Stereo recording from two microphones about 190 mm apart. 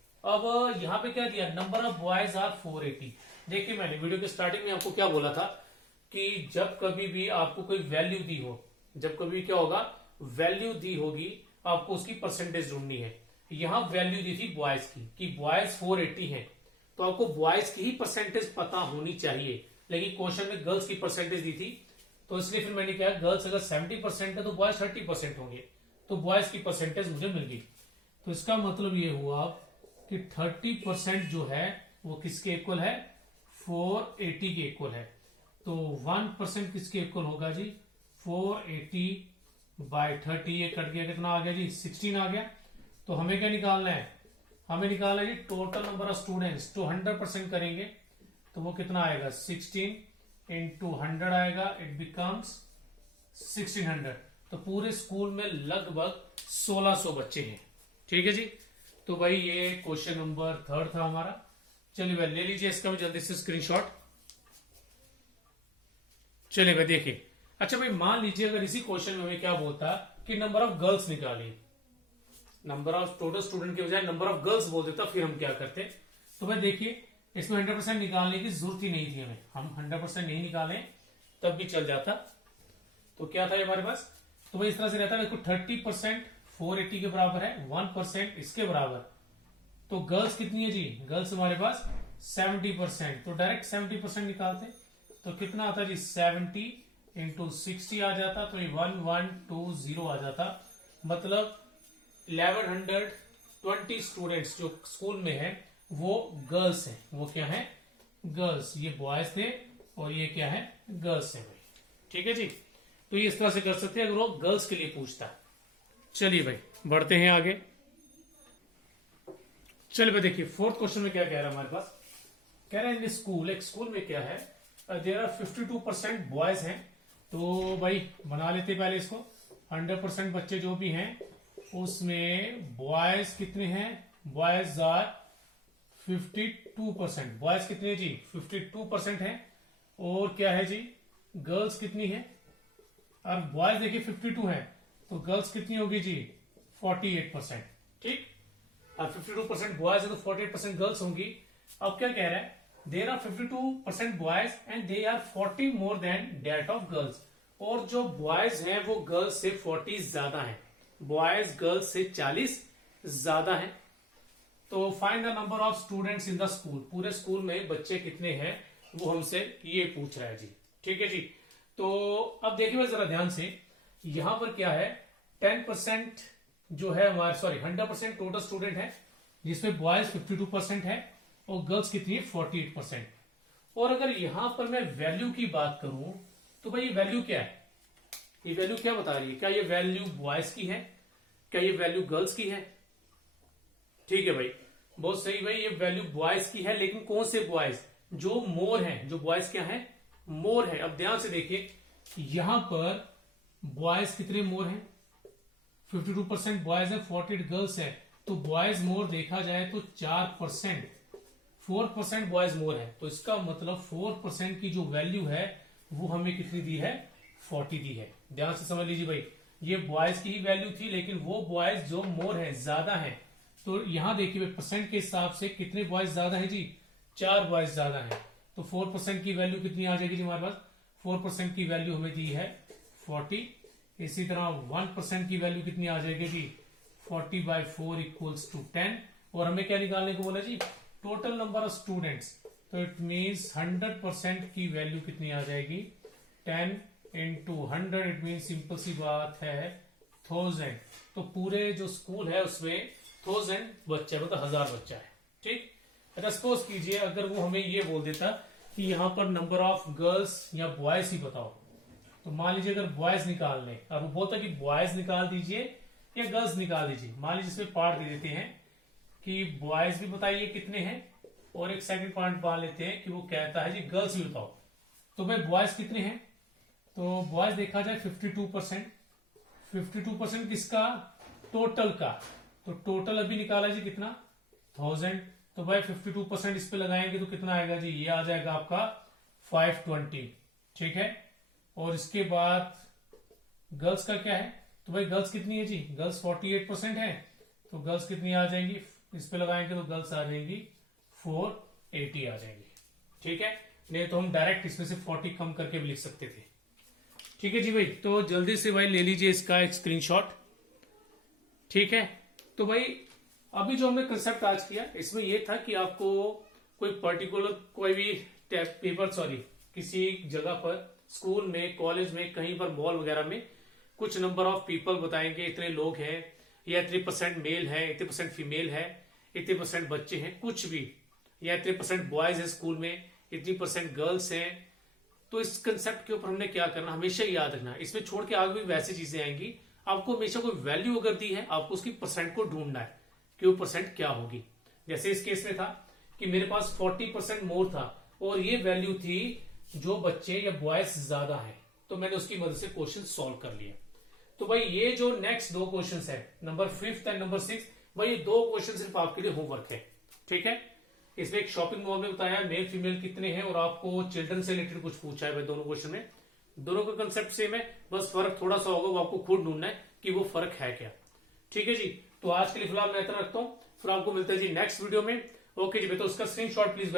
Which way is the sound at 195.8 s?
5° left (ahead or behind).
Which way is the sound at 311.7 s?
55° left (ahead or behind).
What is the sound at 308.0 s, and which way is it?
Speech, 55° left (ahead or behind).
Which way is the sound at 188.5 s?
20° left (ahead or behind).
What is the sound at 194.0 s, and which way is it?
Speech, 10° left (ahead or behind).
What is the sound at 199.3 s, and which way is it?
Speech, 10° left (ahead or behind).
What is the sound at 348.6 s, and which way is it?
Speech, 5° left (ahead or behind).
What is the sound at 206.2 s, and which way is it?
Speech, 25° left (ahead or behind).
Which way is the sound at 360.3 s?
15° left (ahead or behind).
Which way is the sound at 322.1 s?
10° left (ahead or behind).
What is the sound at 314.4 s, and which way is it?
Speech, 15° left (ahead or behind).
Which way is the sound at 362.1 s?
10° left (ahead or behind).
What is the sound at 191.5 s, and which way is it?
Speech, 10° left (ahead or behind).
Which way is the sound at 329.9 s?
5° left (ahead or behind).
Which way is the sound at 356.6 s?
10° left (ahead or behind).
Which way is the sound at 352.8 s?
30° left (ahead or behind).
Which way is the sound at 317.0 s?
5° left (ahead or behind).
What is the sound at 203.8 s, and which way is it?
Speech, 20° left (ahead or behind).